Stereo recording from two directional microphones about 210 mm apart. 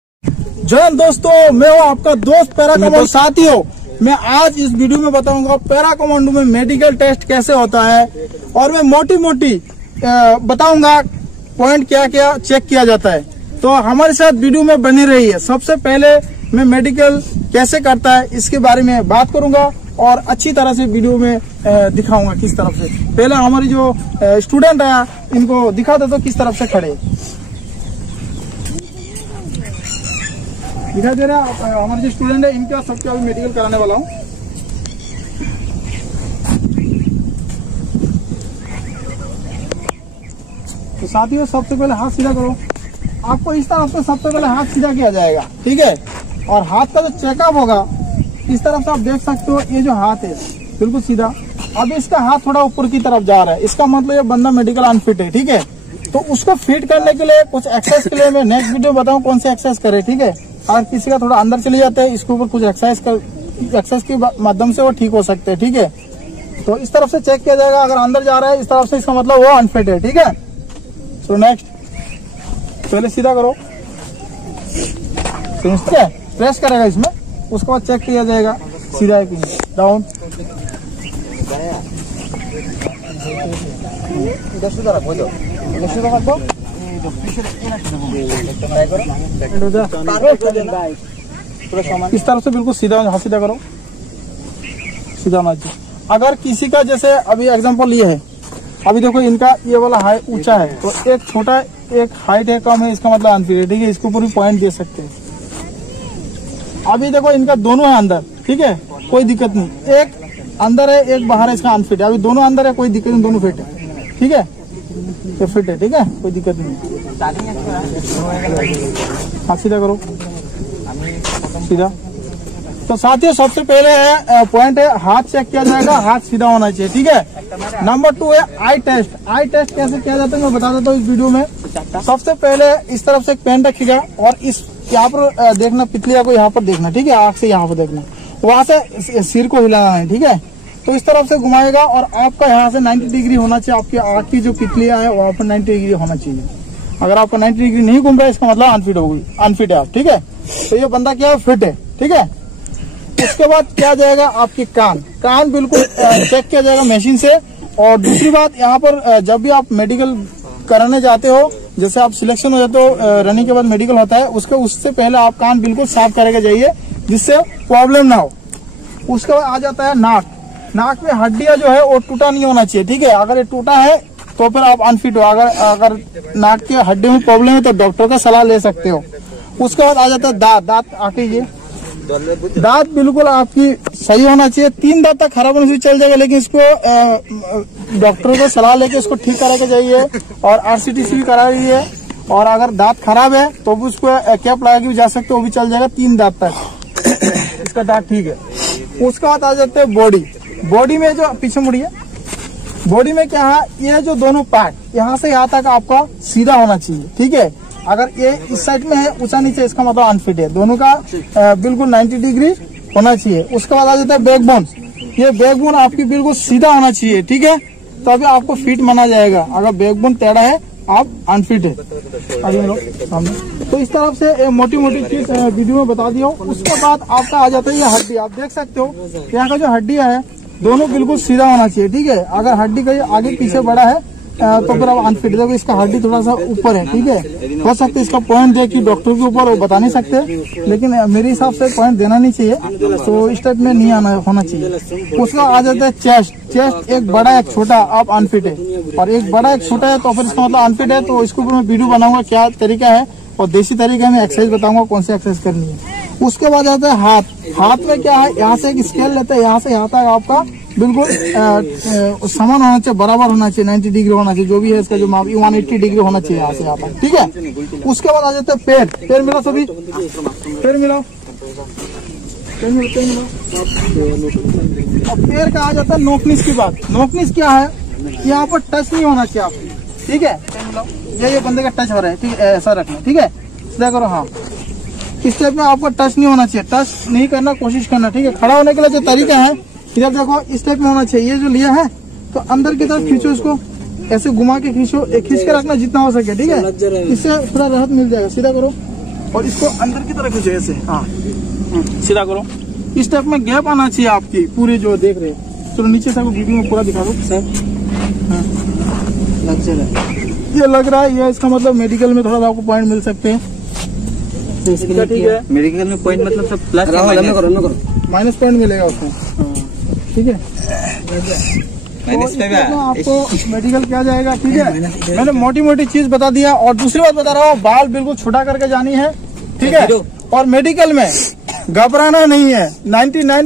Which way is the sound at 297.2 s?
25° left (ahead or behind).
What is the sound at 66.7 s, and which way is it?
Speech, 15° left (ahead or behind).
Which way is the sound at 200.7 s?
10° left (ahead or behind).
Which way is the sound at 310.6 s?
10° left (ahead or behind).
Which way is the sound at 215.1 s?
30° left (ahead or behind).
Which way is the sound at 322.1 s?
55° left (ahead or behind).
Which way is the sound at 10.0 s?
5° left (ahead or behind).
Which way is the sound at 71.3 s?
25° left (ahead or behind).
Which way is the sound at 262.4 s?
20° left (ahead or behind).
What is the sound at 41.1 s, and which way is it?
Speech, 20° left (ahead or behind).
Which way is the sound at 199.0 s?
15° left (ahead or behind).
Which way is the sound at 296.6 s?
45° left (ahead or behind).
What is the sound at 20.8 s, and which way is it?
A man's voice, 15° left (ahead or behind).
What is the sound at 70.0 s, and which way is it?
Speech, 5° left (ahead or behind).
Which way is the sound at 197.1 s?
20° right (ahead or behind).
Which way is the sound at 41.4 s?
35° left (ahead or behind).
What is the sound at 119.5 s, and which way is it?
Speech, 25° left (ahead or behind).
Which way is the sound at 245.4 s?
20° left (ahead or behind).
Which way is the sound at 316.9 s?
45° right (ahead or behind).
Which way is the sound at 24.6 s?
10° left (ahead or behind).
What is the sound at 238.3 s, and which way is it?
Speech, 20° left (ahead or behind).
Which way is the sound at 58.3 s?
30° left (ahead or behind).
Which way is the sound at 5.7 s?
35° left (ahead or behind).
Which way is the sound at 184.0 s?
35° left (ahead or behind).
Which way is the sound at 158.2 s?
35° left (ahead or behind).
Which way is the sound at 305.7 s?
20° left (ahead or behind).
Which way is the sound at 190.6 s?
15° left (ahead or behind).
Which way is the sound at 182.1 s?
55° left (ahead or behind).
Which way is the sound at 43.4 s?
20° left (ahead or behind).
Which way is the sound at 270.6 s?
50° left (ahead or behind).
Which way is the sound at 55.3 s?
35° left (ahead or behind).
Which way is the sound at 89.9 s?
25° left (ahead or behind).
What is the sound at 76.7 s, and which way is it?
Speech, 20° left (ahead or behind).